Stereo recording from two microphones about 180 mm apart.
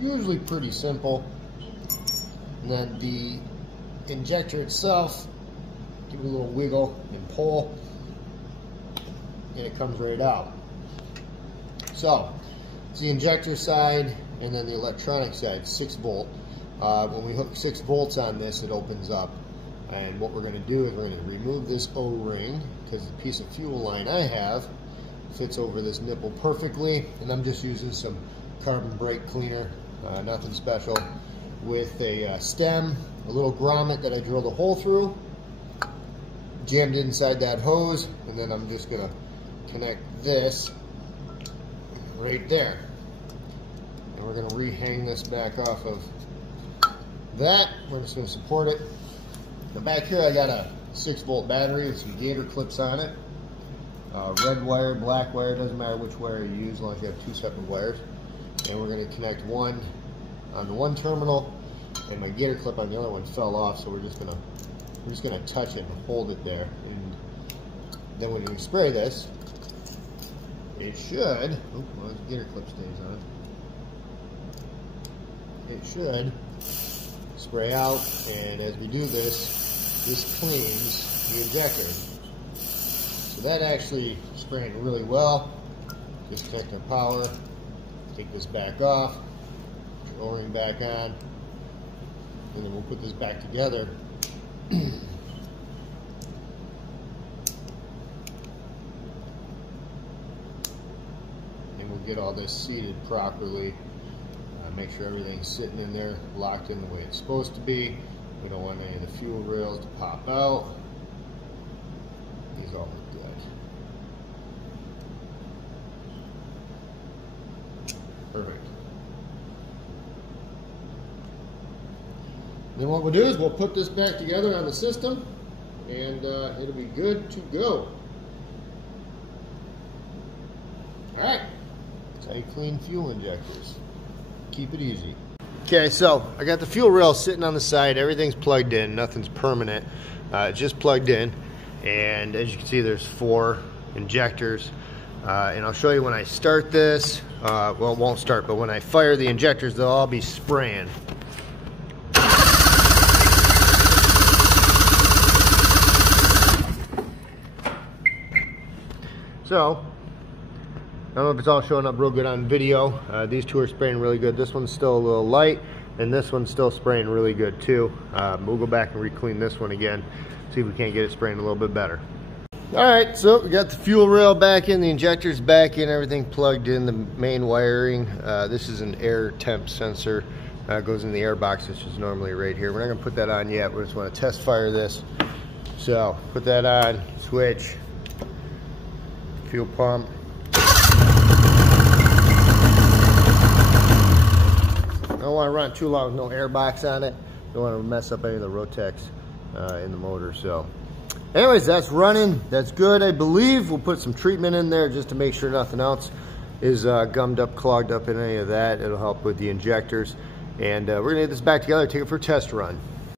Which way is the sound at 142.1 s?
10° left (ahead or behind).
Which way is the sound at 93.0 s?
30° right (ahead or behind).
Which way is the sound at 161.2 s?
20° right (ahead or behind).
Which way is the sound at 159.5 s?
15° right (ahead or behind).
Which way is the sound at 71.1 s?
25° right (ahead or behind).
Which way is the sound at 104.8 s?
25° right (ahead or behind).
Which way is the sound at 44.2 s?
35° right (ahead or behind).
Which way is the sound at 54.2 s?
20° right (ahead or behind).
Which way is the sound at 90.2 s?
30° right (ahead or behind).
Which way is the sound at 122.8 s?
35° right (ahead or behind).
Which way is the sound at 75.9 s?
25° right (ahead or behind).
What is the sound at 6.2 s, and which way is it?
A man's voice, 30° right (ahead or behind).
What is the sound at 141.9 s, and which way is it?
Speech, 10° left (ahead or behind).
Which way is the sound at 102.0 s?
30° right (ahead or behind).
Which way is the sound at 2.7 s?
30° right (ahead or behind).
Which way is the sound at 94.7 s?
30° right (ahead or behind).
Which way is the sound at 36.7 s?
30° right (ahead or behind).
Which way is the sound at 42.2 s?
30° right (ahead or behind).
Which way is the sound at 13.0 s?
30° right (ahead or behind).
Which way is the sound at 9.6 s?
30° right (ahead or behind).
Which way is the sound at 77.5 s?
30° right (ahead or behind).